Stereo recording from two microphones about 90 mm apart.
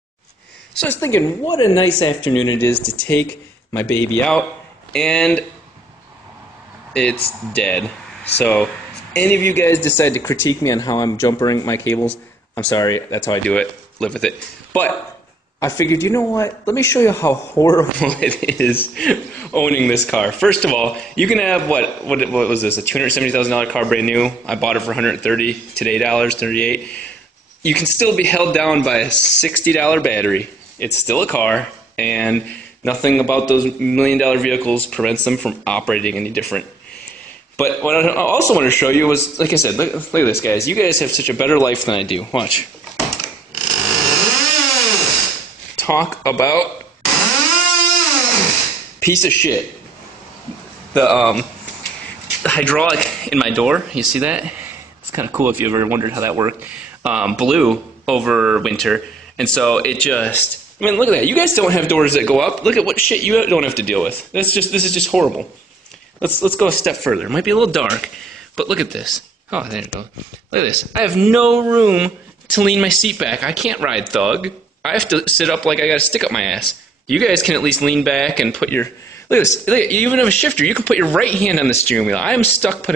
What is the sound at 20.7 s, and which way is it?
A man's voice, 10° left (ahead or behind).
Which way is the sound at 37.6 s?
25° left (ahead or behind).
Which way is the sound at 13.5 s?
15° left (ahead or behind).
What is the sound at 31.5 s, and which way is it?
Speech, 10° left (ahead or behind).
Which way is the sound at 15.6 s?
35° left (ahead or behind).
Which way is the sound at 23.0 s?
10° left (ahead or behind).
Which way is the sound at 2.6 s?
20° left (ahead or behind).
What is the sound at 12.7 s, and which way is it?
Speech, 40° left (ahead or behind).